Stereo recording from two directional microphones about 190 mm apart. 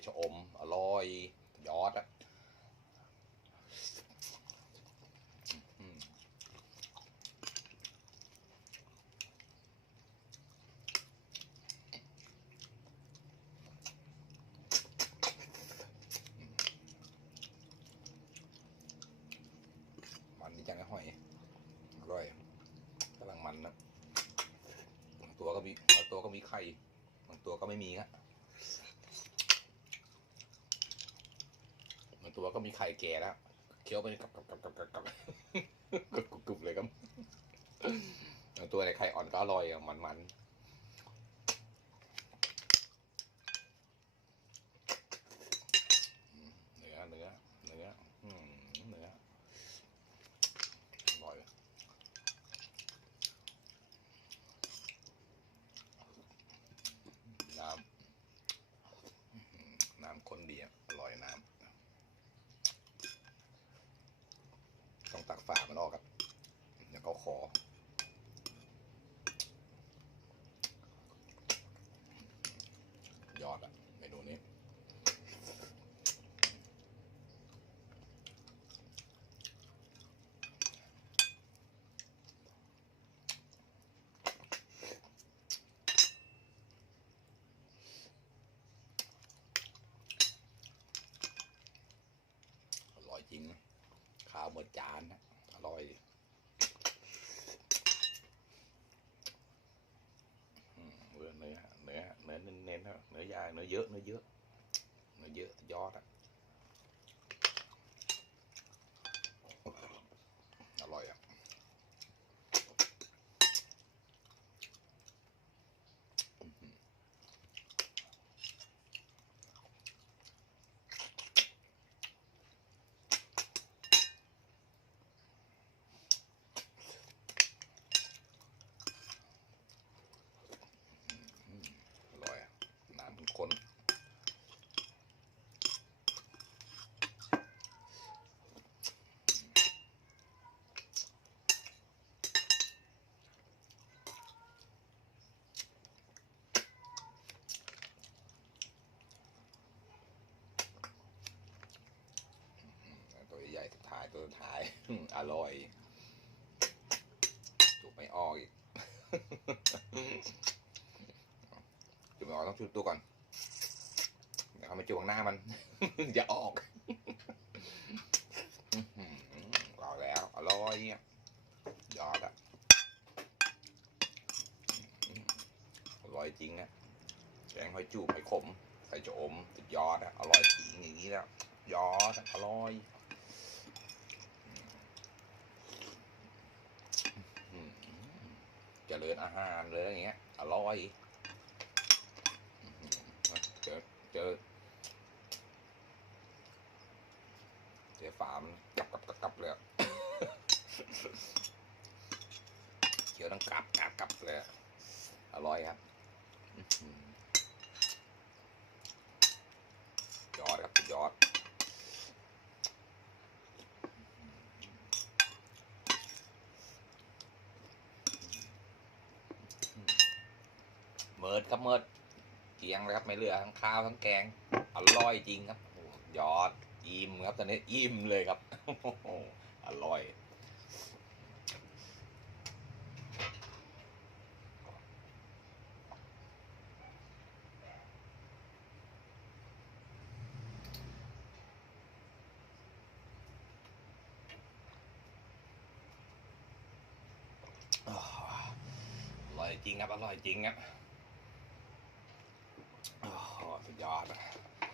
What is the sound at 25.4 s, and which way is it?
Cutlery, 25° right (ahead or behind).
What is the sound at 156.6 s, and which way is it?
Music, 20° right (ahead or behind).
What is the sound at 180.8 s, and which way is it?
Cutlery, 20° right (ahead or behind).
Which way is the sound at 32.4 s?
25° right (ahead or behind).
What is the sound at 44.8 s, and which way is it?
Cutlery, 20° right (ahead or behind).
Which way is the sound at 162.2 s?
20° right (ahead or behind).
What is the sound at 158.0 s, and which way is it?
Cough, 25° right (ahead or behind).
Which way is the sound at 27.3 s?
20° right (ahead or behind).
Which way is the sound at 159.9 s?
20° right (ahead or behind).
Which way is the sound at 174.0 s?
10° right (ahead or behind).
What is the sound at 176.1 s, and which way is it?
Speech, 20° right (ahead or behind).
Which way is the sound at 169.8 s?
25° right (ahead or behind).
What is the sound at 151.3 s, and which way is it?
Scissors, centre (ahead or behind).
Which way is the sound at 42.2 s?
Centre (ahead or behind).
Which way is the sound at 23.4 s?
25° right (ahead or behind).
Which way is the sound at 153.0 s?
25° right (ahead or behind).